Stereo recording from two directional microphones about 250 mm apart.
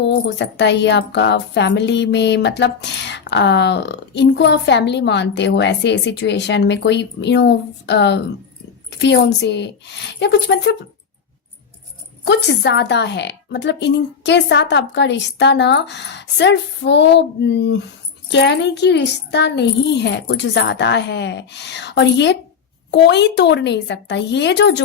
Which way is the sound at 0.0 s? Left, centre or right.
Left.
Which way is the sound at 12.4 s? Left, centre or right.
Left.